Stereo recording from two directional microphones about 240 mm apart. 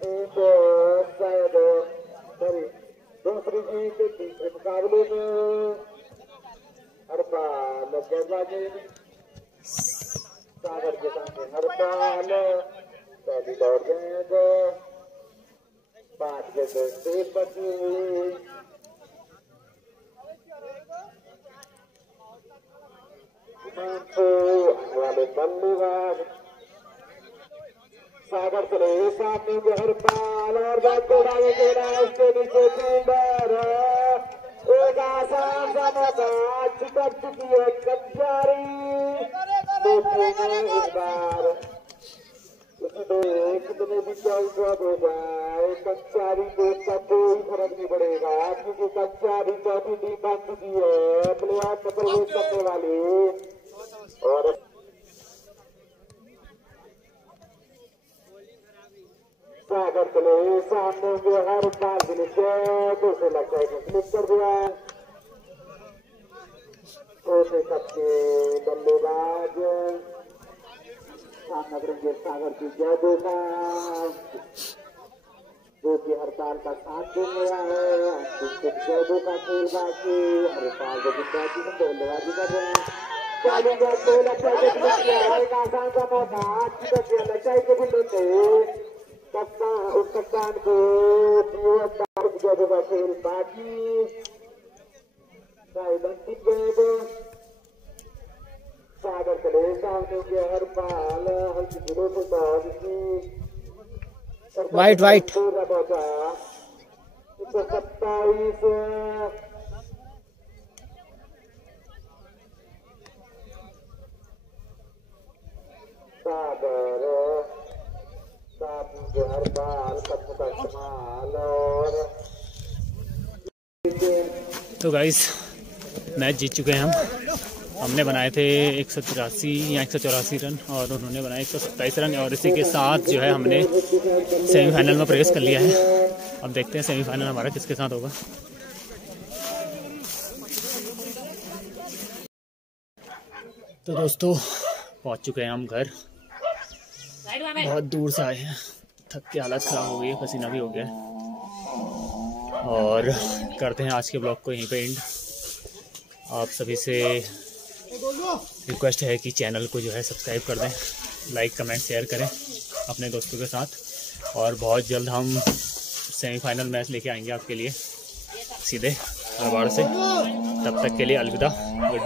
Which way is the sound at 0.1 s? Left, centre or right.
Centre.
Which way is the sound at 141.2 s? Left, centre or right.
Right.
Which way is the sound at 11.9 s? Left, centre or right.
Centre.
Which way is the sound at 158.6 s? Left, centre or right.
Centre.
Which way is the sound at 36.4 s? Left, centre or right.
Centre.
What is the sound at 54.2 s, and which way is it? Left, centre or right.
A man's voice, centre.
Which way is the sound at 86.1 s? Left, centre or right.
Centre.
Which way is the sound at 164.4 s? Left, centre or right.
Centre.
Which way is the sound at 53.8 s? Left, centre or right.
Centre.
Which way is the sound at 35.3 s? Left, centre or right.
Centre.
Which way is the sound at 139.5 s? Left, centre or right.
Right.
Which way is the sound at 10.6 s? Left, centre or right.
Centre.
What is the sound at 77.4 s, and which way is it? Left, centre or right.
Speech, centre.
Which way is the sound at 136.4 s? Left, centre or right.
Centre.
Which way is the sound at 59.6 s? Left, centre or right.
Centre.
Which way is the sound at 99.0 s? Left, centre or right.
Centre.